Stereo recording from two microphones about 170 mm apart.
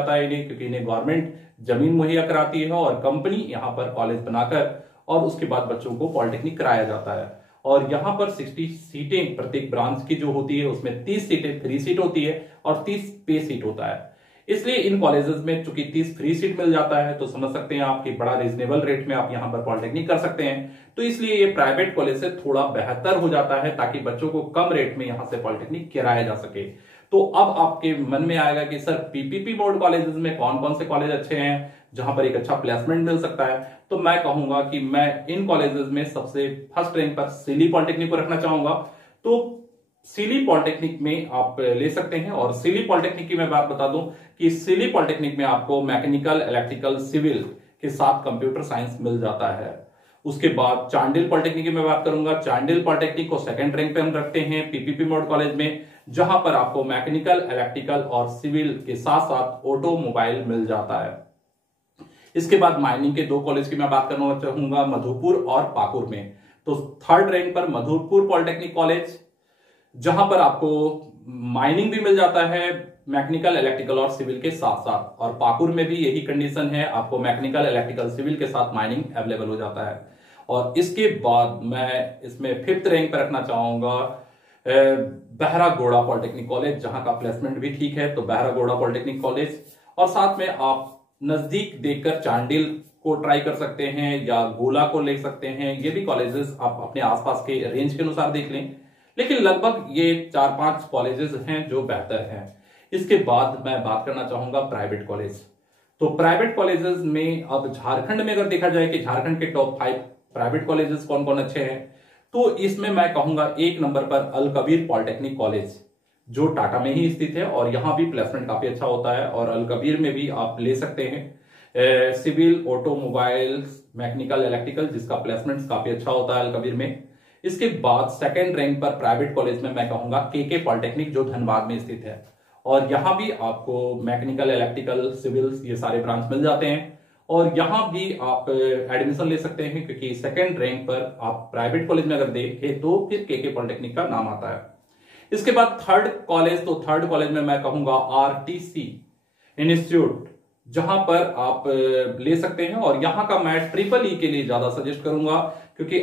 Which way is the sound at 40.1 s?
10° left (ahead or behind).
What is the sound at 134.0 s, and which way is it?
A man's voice, centre (ahead or behind).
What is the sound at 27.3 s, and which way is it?
A man's voice, centre (ahead or behind).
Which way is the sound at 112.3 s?
Centre (ahead or behind).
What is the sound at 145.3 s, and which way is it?
A man's voice, centre (ahead or behind).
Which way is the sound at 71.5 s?
Centre (ahead or behind).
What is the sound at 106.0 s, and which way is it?
A man's voice, 5° left (ahead or behind).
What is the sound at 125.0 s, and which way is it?
Speech, 5° left (ahead or behind).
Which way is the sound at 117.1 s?
10° left (ahead or behind).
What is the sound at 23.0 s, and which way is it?
Speech, 10° left (ahead or behind).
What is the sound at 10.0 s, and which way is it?
Speech, 5° left (ahead or behind).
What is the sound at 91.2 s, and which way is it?
Speech, centre (ahead or behind).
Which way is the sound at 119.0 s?
5° left (ahead or behind).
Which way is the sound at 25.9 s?
10° left (ahead or behind).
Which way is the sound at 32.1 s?
5° left (ahead or behind).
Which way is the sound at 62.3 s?
Centre (ahead or behind).